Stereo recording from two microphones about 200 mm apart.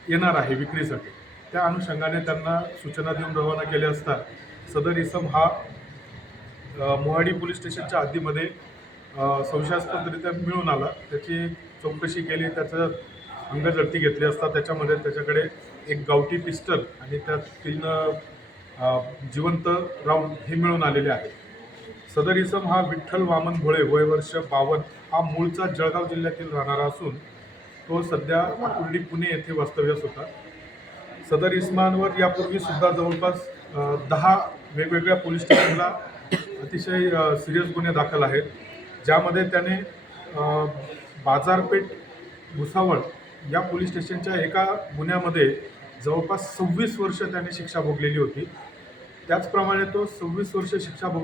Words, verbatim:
येणार आहे विक्रीसाठी, त्या अनुषंगाने त्यांना सूचना देऊन रवाना केले असता सदर इसम हा मोहाडी पोलीस स्टेशनच्या हद्दीमध्ये संशयास्पदरित्या मिळून आला. त्याची चौकशी केली, त्याचं अंगझडती घेतली असता त्याच्यामध्ये त्याच्याकडे एक गावठी पिस्टल आणि त्यात तीन जिवंत राऊंड हे मिळून आलेले आहेत. सदर इसम हा विठ्ठल वामन भोळे वय वर्ष बावन्न हा मूळचा जळगाव जिल्ह्यातील राहणारा असून तो सध्या आकुर्डी पुणे येथे वास्तव्यास होता. सदर इसमांवर यापूर्वी सुद्धा जवळपास दहा वेगवेगळ्या पोलीस स्टेशनला अतिशय सिरियस गुन्हे दाखल आहेत, ज्यामध्ये त्याने बाजारपेठ भुसावळ या पोलीस स्टेशनच्या एका गुन्ह्यामध्ये जवळपास सव्वीस वर्ष त्याने शिक्षा भोगलेली होती. त्याचप्रमाणे तो सव्वीस वर्ष शिक्षा भोग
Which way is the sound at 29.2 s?
15° left (ahead or behind).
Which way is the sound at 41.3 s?
10° left (ahead or behind).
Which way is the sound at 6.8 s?
5° left (ahead or behind).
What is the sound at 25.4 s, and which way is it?
A man's voice, 5° left (ahead or behind).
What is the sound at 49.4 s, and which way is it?
A man's voice, 15° left (ahead or behind).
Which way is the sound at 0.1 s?
5° left (ahead or behind).